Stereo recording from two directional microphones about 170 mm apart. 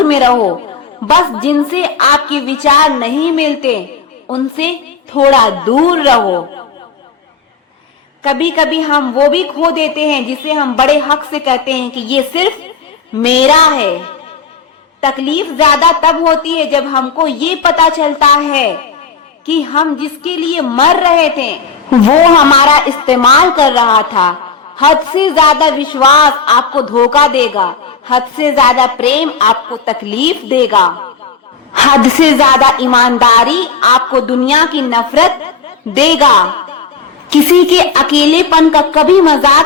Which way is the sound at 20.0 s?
35° left (ahead or behind).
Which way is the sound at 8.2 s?
35° left (ahead or behind).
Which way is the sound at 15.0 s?
30° left (ahead or behind).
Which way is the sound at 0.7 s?
35° left (ahead or behind).